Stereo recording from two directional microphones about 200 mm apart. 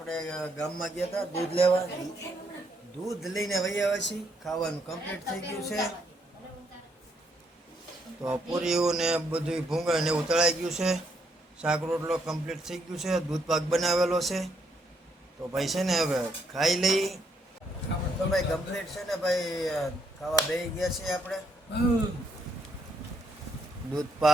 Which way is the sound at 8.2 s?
5° right (ahead or behind).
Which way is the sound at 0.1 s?
5° left (ahead or behind).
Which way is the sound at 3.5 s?
70° left (ahead or behind).